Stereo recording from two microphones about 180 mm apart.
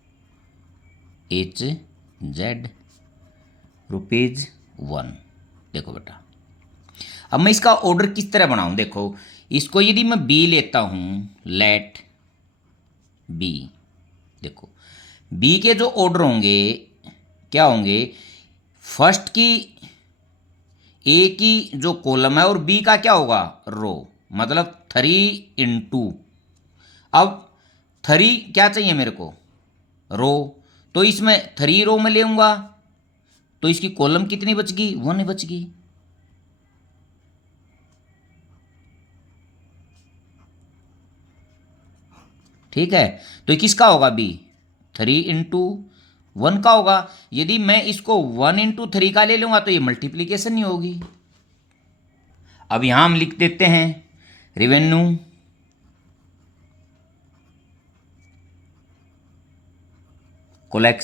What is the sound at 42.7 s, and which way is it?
Speech, 20° left (ahead or behind).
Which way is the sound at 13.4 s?
30° left (ahead or behind).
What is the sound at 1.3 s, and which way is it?
Speech, 30° left (ahead or behind).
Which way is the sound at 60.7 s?
10° left (ahead or behind).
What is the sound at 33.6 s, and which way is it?
Speech, 25° left (ahead or behind).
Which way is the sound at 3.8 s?
10° left (ahead or behind).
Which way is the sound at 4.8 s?
25° left (ahead or behind).